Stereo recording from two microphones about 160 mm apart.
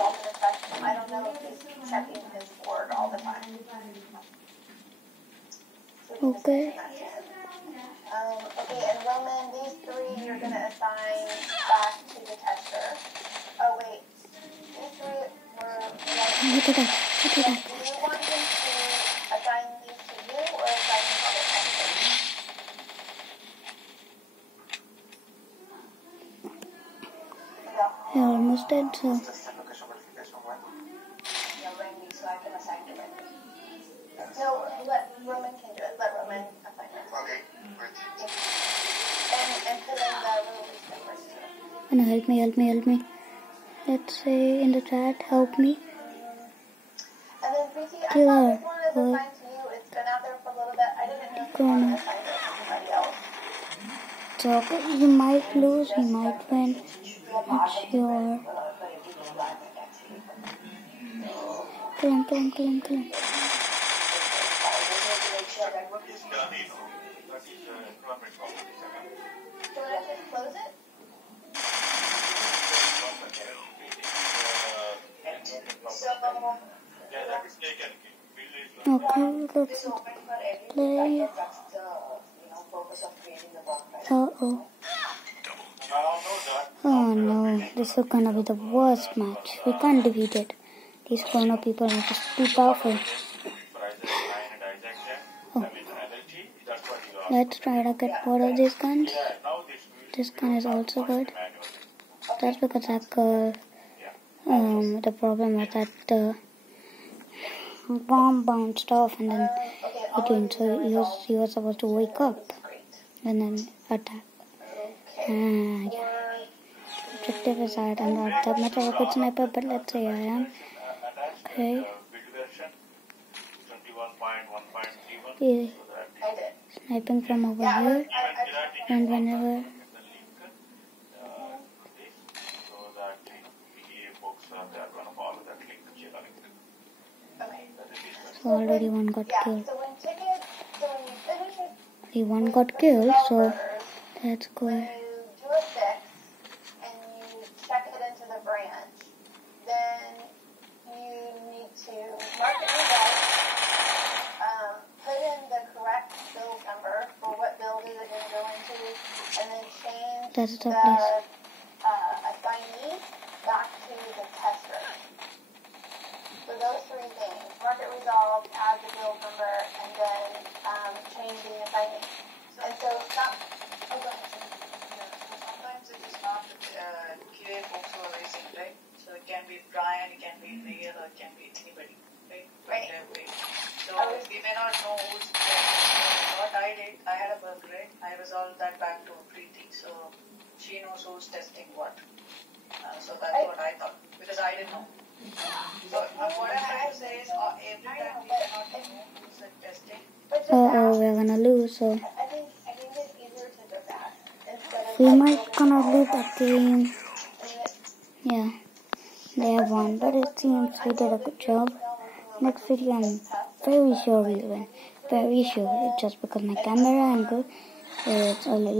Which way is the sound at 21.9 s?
5° right (ahead or behind).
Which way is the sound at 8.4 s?
5° right (ahead or behind).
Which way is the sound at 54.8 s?
25° right (ahead or behind).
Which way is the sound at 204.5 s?
20° right (ahead or behind).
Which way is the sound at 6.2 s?
Centre (ahead or behind).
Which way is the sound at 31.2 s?
Centre (ahead or behind).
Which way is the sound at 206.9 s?
20° right (ahead or behind).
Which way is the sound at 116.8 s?
10° right (ahead or behind).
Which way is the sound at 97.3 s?
Centre (ahead or behind).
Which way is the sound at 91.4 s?
5° left (ahead or behind).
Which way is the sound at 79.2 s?
10° right (ahead or behind).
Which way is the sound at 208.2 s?
Centre (ahead or behind).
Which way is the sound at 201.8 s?
20° right (ahead or behind).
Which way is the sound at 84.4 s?
15° right (ahead or behind).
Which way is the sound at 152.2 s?
10° right (ahead or behind).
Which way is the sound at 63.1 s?
15° right (ahead or behind).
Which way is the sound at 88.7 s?
Centre (ahead or behind).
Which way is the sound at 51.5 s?
15° right (ahead or behind).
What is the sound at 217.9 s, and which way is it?
Speech, 25° right (ahead or behind).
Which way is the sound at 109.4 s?
Centre (ahead or behind).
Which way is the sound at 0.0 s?
Centre (ahead or behind).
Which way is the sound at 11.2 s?
5° right (ahead or behind).